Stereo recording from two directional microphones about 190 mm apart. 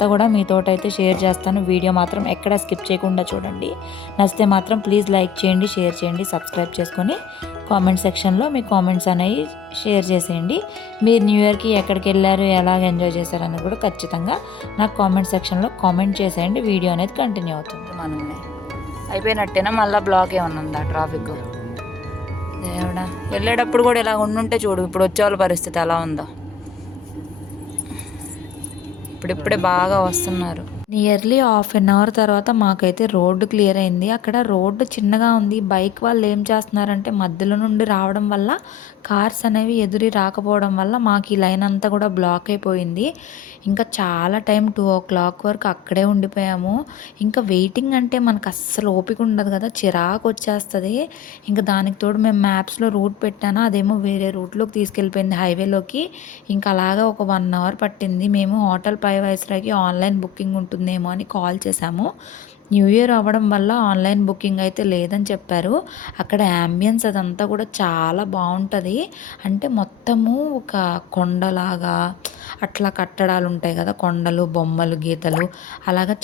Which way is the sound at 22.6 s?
5° right (ahead or behind).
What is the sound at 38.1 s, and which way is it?
A woman's voice, 45° left (ahead or behind).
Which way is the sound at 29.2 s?
Centre (ahead or behind).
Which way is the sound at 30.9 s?
45° left (ahead or behind).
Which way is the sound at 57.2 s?
45° left (ahead or behind).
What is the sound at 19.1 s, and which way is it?
Speech, 15° right (ahead or behind).